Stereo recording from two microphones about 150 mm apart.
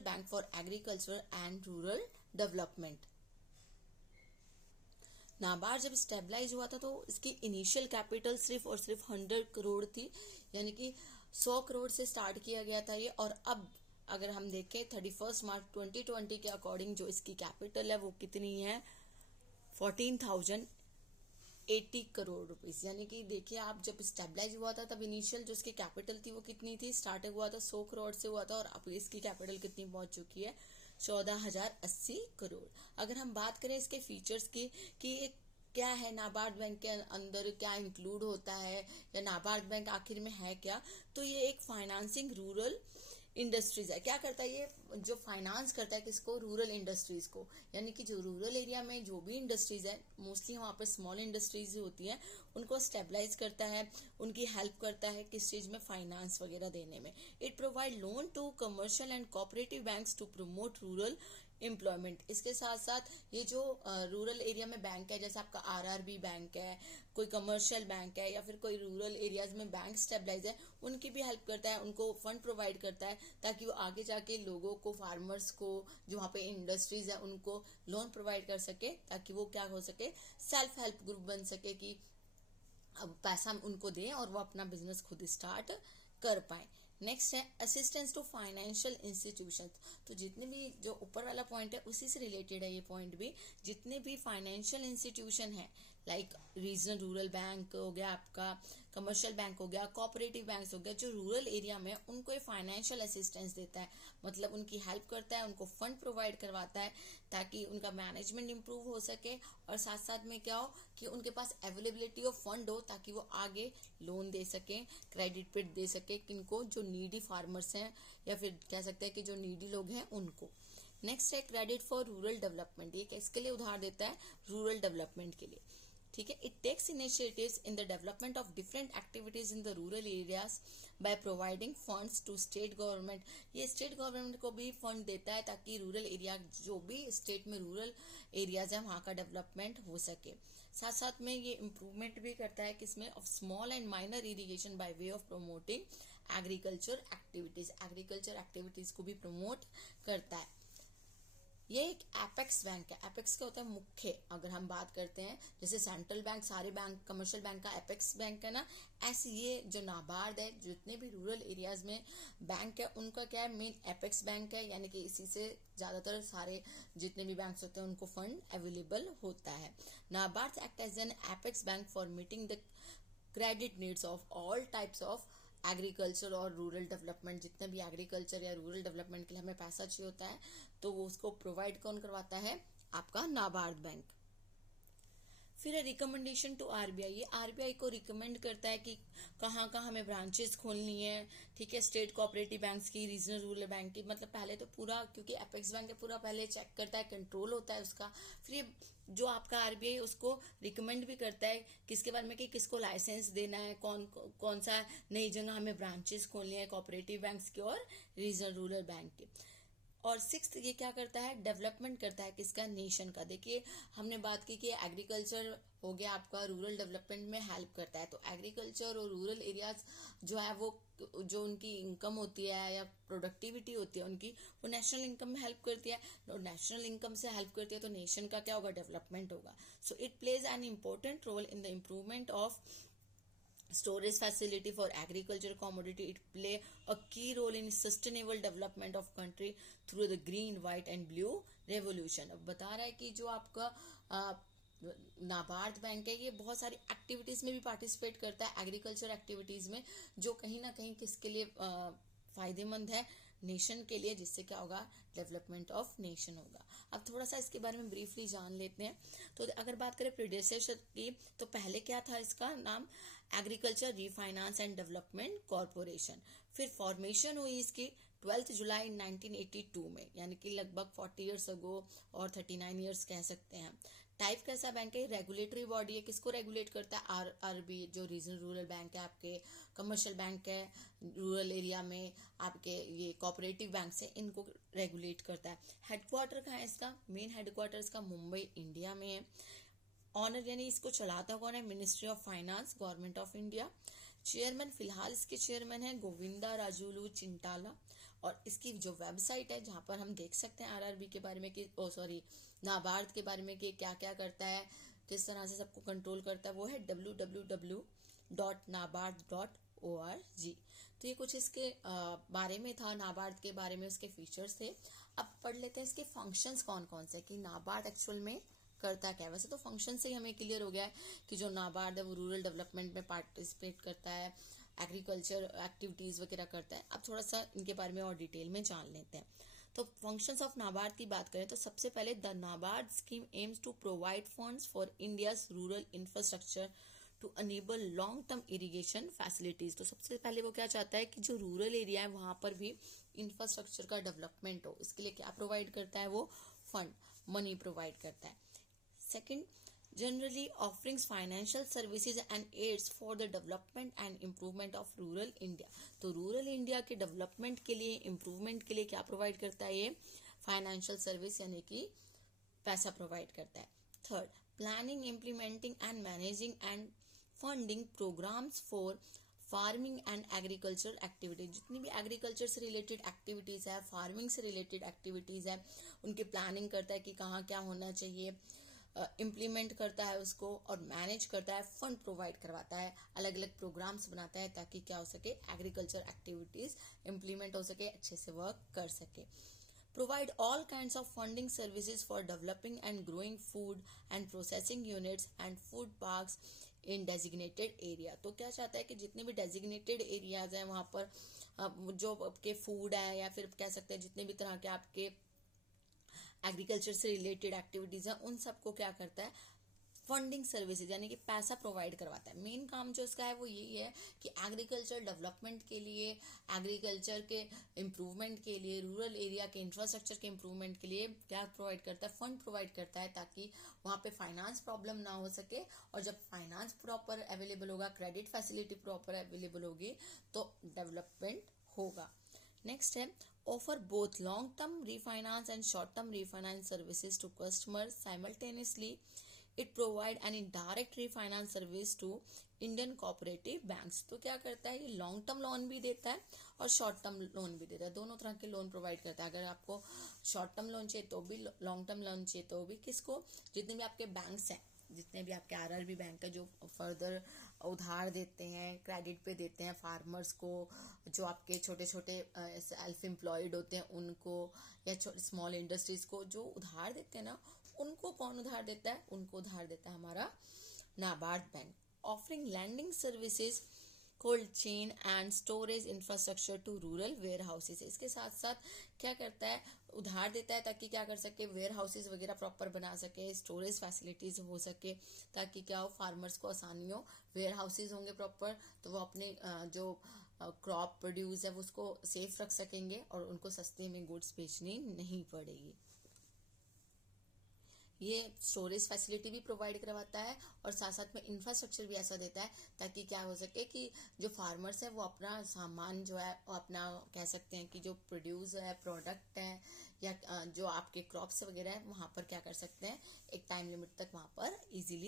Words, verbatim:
Bank for Agriculture and Rural Development। NABARD जब stabilise हुआ था तो इसकी इनिशियल कैपिटल सिर्फ और सिर्फ हंड्रेड करोड़ थी, यानी कि सौ करोड़ से स्टार्ट किया गया था ये। और अब अगर हम देखें thirty first March twenty twenty के अकॉर्डिंग जो इसकी कैपिटल है वो कितनी है, fourteen thousand eighty crore rupees. यानी कि देखिए आप, जब स्टेबलाइज हुआ था तब इनिशियल जो इसकी कैपिटल थी वो कितनी थी, स्टार्ट हुआ था सौ करोड़ से हुआ था, और अब इसकी कैपिटल कितनी पहुंच चुकी है, चौदह हजार अस्सी करोड़। अगर हम बात करें इसके फीचर्स की कि क्या है नाबार्ड बैंक के अंदर, क्या इंक्लूड होता है, या नाबार्ड बैंक आखिर में है क्या, तो ये एक फाइनेंसिंग रूरल इंडस्ट्रीज है। क्या करता है ये, जो फाइनेंस करता है किसको, रूरल इंडस्ट्रीज को। यानी कि जो रूरल एरिया में जो भी इंडस्ट्रीज है, मोस्टली वहाँ पर स्मॉल इंडस्ट्रीज होती हैं, उनको स्टेबलाइज करता है, उनकी हेल्प करता है किस चीज में, फाइनेंस वगैरह देने में। It provide loan to commercial and cooperative banks to promote rural employment. इसके साथ साथ ये जो रूरल एरिया में बैंक है, जैसे आपका आरआरबी बैंक है, कोई कमर्शियल बैंक है, या फिर कोई रूरल एरियाज में बैंक स्टेबलाइज है, उनकी भी हेल्प करता है, उनको फंड प्रोवाइड करता है ताकि वो आगे जाके लोगों को, फार्मर्स को, जो वहाँ पे इंडस्ट्रीज है उनको लोन प्रोवाइड कर सके, ताकि वो क्या हो सके, सेल्फ हेल्प ग्रुप बन सके, कि अब पैसा उनको दें और वो अपना बिजनेस खुद स्टार्ट कर पाए। नेक्स्ट है असिस्टेंस टू फाइनेंशियल इंस्टीट्यूशन। तो जितने भी जो ऊपर वाला पॉइंट है उसी से रिलेटेड है ये पॉइंट भी। जितने भी फाइनेंशियल इंस्टीट्यूशन है, लाइक रीजनल रूरल बैंक हो गया, आपका कमर्शियल बैंक हो गया, कोऑपरेटिव बैंक्स हो गया, जो रूरल एरिया में उनको ये फाइनेंशियल असिस्टेंस देता है, मतलब उनकी हेल्प करता है, उनको फंड प्रोवाइड करवाता है ताकि उनका मैनेजमेंट इंप्रूव हो सके, और साथ साथ में क्या हो कि उनके पास अवेलेबिलिटी ऑफ फंड हो ताकि वो आगे लोन दे सके, क्रेडिट पे दे सके किनको, जो नीडी फार्मर्स हैं, या फिर कह सकते हैं कि जो नीडी लोग हैं उनको। नेक्स्ट है क्रेडिट फॉर रूरल डेवलपमेंट। ये किसके लिए उधार देता है, रूरल डेवलपमेंट के लिए, ठीक है। It takes initiatives in the development of different activities in the rural areas by providing funds to state government. ये स्टेट गवर्नमेंट को भी फंड देता है ताकि रूरल एरिया, जो भी स्टेट में रूरल एरियाज है वहाँ का डेवलपमेंट हो सके। साथ साथ में ये इम्प्रूवमेंट भी करता है किसमें, of small and minor irrigation by way of promoting agriculture activities. Agriculture activities को भी प्रमोट करता है। ये एक एपेक्स बैंक है। एपेक्स क्या होता है, मुख्य। अगर हम बात करते हैं जैसे सेंट्रल बैंक, सारे बैंक, कमर्शियल बैंक का एपेक्स बैंक है ना, ऐसे ये जो नाबार्ड है, जितने भी रूरल एरियाज में बैंक है उनका क्या है, मेन एपेक्स बैंक है। यानी कि इसी से ज्यादातर सारे जितने भी बैंक्स होते हैं उनको फंड अवेलेबल होता है। NABARD act as an apex bank for meeting the credit needs of all types of agriculture और रूरल डेवलपमेंट। जितने भी एग्रीकल्चर या रूरल डेवलपमेंट के लिए हमें पैसा चाहिए होता है तो वो उसको प्रोवाइड कौन करवाता है, आपका नाबार्ड बैंक। फिर है रिकमेंडेशन टू आरबीआई। ये आरबीआई को रिकमेंड करता है कि कहाँ कहाँ हमें ब्रांचेस खोलनी है, ठीक है, स्टेट कोऑपरेटिव बैंक्स की, रीजनल रूरल बैंक की। मतलब पहले तो पूरा, क्योंकि एपेक्स बैंक है, पूरा पहले चेक करता है, कंट्रोल होता है उसका। फिर जो आपका आरबीआई उसको रिकमेंड भी करता है किसके बारे में, कि किसको लाइसेंस देना है, कौन कौन सा नई जगह हमें ब्रांचेस खोलनी है कोऑपरेटिव बैंक्स की और रीजनल रूरल बैंक की। और सिक्स्थ ये क्या करता है, डेवलपमेंट करता है किसका, नेशन का। देखिए हमने बात की कि एग्रीकल्चर हो गया आपका, रूरल डेवलपमेंट में हेल्प करता है। तो एग्रीकल्चर और रूरल एरियाज जो है वो, जो उनकी इनकम होती है या प्रोडक्टिविटी होती है उनकी, वो नेशनल इनकम में हेल्प करती है। और नेशनल इनकम से हेल्प करती है तो नेशन का क्या होगा, डेवलपमेंट होगा। So it plays an important role in the improvement of storage facility for agriculture commodity. It play a key role in sustainable development of country through the green, white and blue revolution. अब बता रहा है कि जो आपका NABARD bank है ये बहुत सारी एक्टिविटीज में भी पार्टिसिपेट करता है, एग्रीकल्चर एक्टिविटीज में, जो कहीं ना कहीं किसके लिए फायदेमंद है, नेशन के लिए, जिससे क्या होगा, डेवलपमेंट ऑफ नेशन होगा। अब थोड़ा सा इसके बारे में ब्रीफली जान लेते हैं। तो अगर बात करें प्रीडेसेसर की, तो पहले क्या था इसका नाम, agriculture refinance and development corporation. फिर फॉर्मेशन हुई इसकी ट्वेल्थ जुलाई नाइनटीन एटी टू में, यानी कि लगभग फोर्टी इयर्स अगो और थर्टी नाइन इयर्स कह सकते हैं। टाइप कैसा बैंक है? रेगुलेटरी बॉडी है। किसको रेगुलेट करता है? आर आरबी, जो रीजनल रूरल बैंक है, आपके कमर्शियल बैंक है रूरल एरिया में, आपके ये कोऑपरेटिव बैंक से इनको रेगुलेट करता है। हेडक्वार्टर कहाँ है इसका? मेन हेडक्वार्टर इसका मुंबई इंडिया में है। ऑनर यानी इसको चलाता कौन है? Ministry of finance, government of India. Chairman फिलहाल इसके चेयरमैन है गोविंदा राजुलू चिंटाला। और इसकी जो वेबसाइट है जहां पर हम देख सकते हैं आरआरबी के बारे में कि ओ सॉरी नाबार्ड के बारे में कि क्या क्या करता है, किस तरह से सबको कंट्रोल करता है, वो है W W W dot NABARD dot O R G. तो ये कुछ इसके आ, बारे में था, नाबार्ड के बारे में उसके फीचर्स थे। अब पढ़ लेते हैं इसके फंक्शंस कौन कौन से कि नाबार्ड एक्चुअल में करता क्या। वैसे तो फंक्शन से ही हमें क्लियर हो गया है कि जो नाबार्ड है वो रूरल डेवलपमेंट में पार्टिसिपेट करता है, एग्रीकल्चर एक्टिविटीज वगैरह करता है। अब थोड़ा सा इनके बारे में और डिटेल में जान लेते हैं। तो फंक्शंस ऑफ नाबार्ड की बात करें तो सबसे पहले the NABARD scheme aims to provide funds for India's rural infrastructure to enable long term irrigation facilities. तो सबसे पहले वो क्या चाहता है कि जो रूरल एरिया है वहां पर भी इंफ्रास्ट्रक्चर का डेवलपमेंट हो। इसके लिए क्या प्रोवाइड करता है? वो फंड मनी प्रोवाइड करता है। Second, generally offerings financial services and aids for the development and improvement of rural India. तो रूरल इंडिया के डेवलपमेंट के लिए, इम्प्रूवमेंट के लिए क्या प्रोवाइड करता है? ये फाइनेंशियल सर्विस यानी कि पैसा प्रोवाइड करता है। Third, planning, implementing and managing and funding programmes for farming and agriculture activities. जितनी भी एग्रीकल्चर से रिलेटेड एक्टिविटीज है, फार्मिंग से रिलेटेड एक्टिविटीज है, उनकी प्लानिंग करता है कि कहाँ क्या होना चाहिए, इम्प्लीमेंट uh, करता है उसको और मैनेज करता है, फंड प्रोवाइड करवाता है, अलग अलग प्रोग्राम्स बनाता है ताकि क्या हो सके? एग्रीकल्चर एक्टिविटीज इम्प्लीमेंट हो सके, अच्छे से वर्क कर सके। Provide all kinds of funding services for developing and growing food and processing units and food parks in designated area. तो क्या चाहता है कि जितने भी डेजिग्नेटेड एरियाज हैं वहां पर जो आपके फूड है या फिर कह सकते हैं जितने भी तरह के आपके एग्रीकल्चर से रिलेटेड एक्टिविटीज है उन सबको क्या करता है? फंडिंग सर्विसेज यानी कि पैसा प्रोवाइड करवाता है। मेन काम जो इसका है वो यही है कि एग्रीकल्चर डेवलपमेंट के लिए, एग्रीकल्चर के इम्प्रूवमेंट के लिए, रूरल एरिया के इंफ्रास्ट्रक्चर के इम्प्रूवमेंट के लिए क्या प्रोवाइड करता है? फंड प्रोवाइड करता है ताकि वहां पे फाइनेंस प्रॉब्लम ना हो सके। और जब फाइनेंस प्रॉपर अवेलेबल होगा, क्रेडिट फैसिलिटी प्रॉपर अवेलेबल होगी तो डेवलपमेंट होगा। नेक्स्ट है offer both long term refinance and short term refinance services to customers simultaneously. It provide an indirect refinance service to Indian cooperative banks. तो क्या करता है? ये लॉन्ग टर्म लोन भी देता है और शॉर्ट टर्म लोन भी देता है, दोनों तरह के लोन प्रोवाइड करता है। अगर आपको शॉर्ट टर्म लोन चाहिए तो भी, लॉन्ग टर्म लोन चाहिए तो भी। किसको? जितने भी आपके बैंक्स हैं, जितने भी आपके आरआरबी बैंक है जो फर्दर उधार देते हैं, क्रेडिट पे देते हैं फार्मर्स को, जो आपके छोटे छोटे सेल्फ एम्प्लॉयड होते हैं उनको, या स्मॉल इंडस्ट्रीज को जो उधार देते हैं ना, उनको कौन उधार देता है? उनको उधार देता है हमारा NABARD bank. Offering landing services, cold chain and storage infrastructure to rural where houses. इसके साथ साथ क्या करता है? उधार देता है ताकि क्या कर सके? वेयर हाउसेज वगैरह प्रॉपर बना सके, स्टोरेज फैसिलिटीज हो सके, ताकि क्या हो? फार्मर्स को आसानी हो। वेयर हाउसेज होंगे प्रॉपर तो वो अपने जो क्रॉप प्रोड्यूस है उसको सेफ रख सकेंगे और उनको सस्ते में गुड्स बेचनी नहीं पड़ेगी। ये स्टोरेज फैसिलिटी भी प्रोवाइड करवाता है और साथ साथ में इंफ्रास्ट्रक्चर भी ऐसा देता है ताकि क्या हो सके कि जो फार्मर्स है वो अपना सामान जो है वो अपना कह सकते हैं कि जो प्रोड्यूस है, प्रोडक्ट है या जो आपके क्रॉप्स वगैरह है वहां पर क्या कर सकते हैं? एक टाइम लिमिट तक वहां पर इजीली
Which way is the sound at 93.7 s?
40° right (ahead or behind).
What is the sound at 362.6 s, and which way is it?
A woman's voice, 40° right (ahead or behind).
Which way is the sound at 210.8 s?
40° right (ahead or behind).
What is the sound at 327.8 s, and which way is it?
Speech, 40° right (ahead or behind).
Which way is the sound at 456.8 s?
20° right (ahead or behind).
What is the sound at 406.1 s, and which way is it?
A woman's voice, 40° right (ahead or behind).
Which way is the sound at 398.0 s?
40° right (ahead or behind).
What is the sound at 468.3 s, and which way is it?
Speech, 35° right (ahead or behind).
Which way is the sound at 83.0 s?
30° right (ahead or behind).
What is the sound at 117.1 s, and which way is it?
Speech, 30° right (ahead or behind).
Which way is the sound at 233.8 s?
50° right (ahead or behind).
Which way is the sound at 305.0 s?
30° right (ahead or behind).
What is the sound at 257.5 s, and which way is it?
A woman's voice, 35° right (ahead or behind).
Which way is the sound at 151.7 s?
35° right (ahead or behind).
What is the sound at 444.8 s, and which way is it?
A woman's voice, 35° right (ahead or behind).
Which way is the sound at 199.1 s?
55° right (ahead or behind).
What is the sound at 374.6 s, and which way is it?
Speech, 30° right (ahead or behind).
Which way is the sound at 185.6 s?
45° right (ahead or behind).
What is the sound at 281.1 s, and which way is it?
Speech, 35° right (ahead or behind).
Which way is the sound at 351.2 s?
45° right (ahead or behind).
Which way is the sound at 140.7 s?
40° right (ahead or behind).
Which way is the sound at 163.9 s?
35° right (ahead or behind).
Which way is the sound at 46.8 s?
25° right (ahead or behind).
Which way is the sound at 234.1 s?
45° right (ahead or behind).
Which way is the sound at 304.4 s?
30° right (ahead or behind).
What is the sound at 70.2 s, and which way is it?
Speech, 35° right (ahead or behind).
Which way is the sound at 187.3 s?
40° right (ahead or behind).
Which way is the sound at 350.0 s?
45° right (ahead or behind).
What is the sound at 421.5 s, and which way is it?
A woman's voice, 40° right (ahead or behind).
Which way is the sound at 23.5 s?
35° right (ahead or behind).